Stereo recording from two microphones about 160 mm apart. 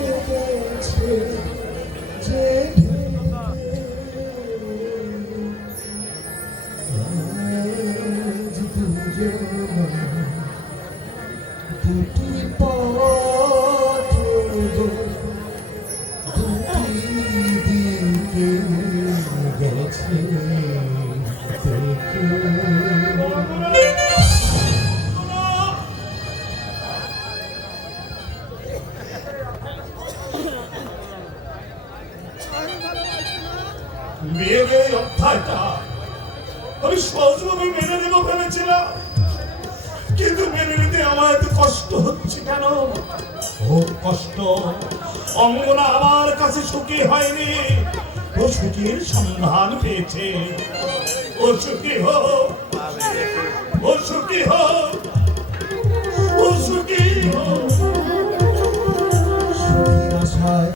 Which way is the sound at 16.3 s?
40° right (ahead or behind).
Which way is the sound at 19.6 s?
40° right (ahead or behind).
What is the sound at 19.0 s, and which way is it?
Music, 20° right (ahead or behind).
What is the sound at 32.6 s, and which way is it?
Music, 40° right (ahead or behind).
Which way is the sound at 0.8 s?
40° right (ahead or behind).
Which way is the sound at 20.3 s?
40° right (ahead or behind).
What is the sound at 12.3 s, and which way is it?
Music, 40° right (ahead or behind).